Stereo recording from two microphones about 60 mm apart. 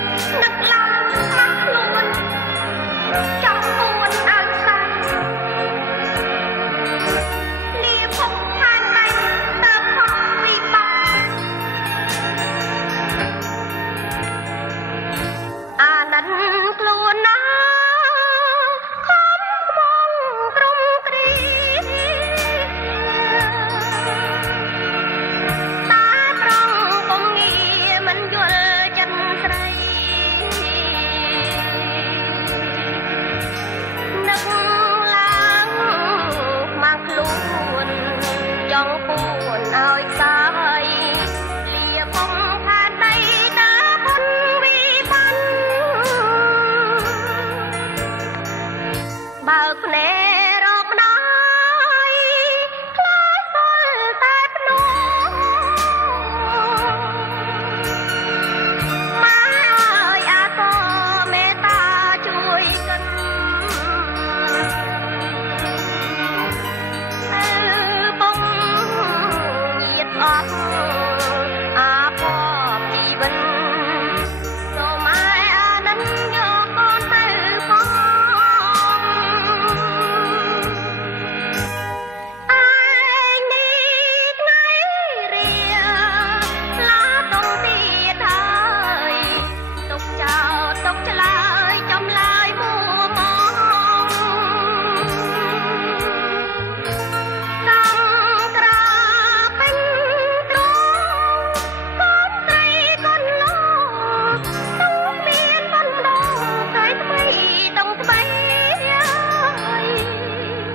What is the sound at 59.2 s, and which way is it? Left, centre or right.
Music, right.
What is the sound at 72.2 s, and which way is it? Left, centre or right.
Music, right.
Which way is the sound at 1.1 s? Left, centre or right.
Right.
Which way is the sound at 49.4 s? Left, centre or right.
Right.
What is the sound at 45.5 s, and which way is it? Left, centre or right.
Music, right.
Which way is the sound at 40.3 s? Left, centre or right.
Right.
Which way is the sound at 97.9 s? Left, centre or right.
Right.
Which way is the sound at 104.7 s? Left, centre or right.
Right.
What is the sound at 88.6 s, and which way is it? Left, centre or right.
Music, right.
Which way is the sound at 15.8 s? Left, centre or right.
Right.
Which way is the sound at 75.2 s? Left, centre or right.
Right.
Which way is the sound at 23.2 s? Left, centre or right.
Right.